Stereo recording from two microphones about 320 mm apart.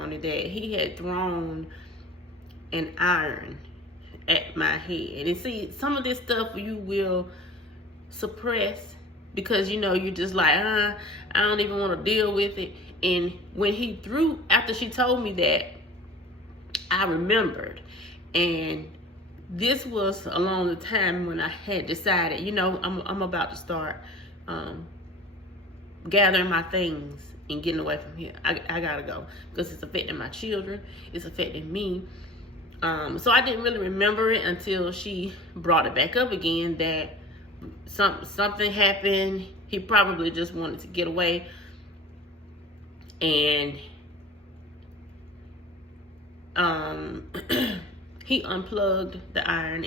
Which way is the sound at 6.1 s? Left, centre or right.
Centre.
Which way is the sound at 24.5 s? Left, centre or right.
Right.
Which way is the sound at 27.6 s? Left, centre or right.
Right.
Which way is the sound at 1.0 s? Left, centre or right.
Right.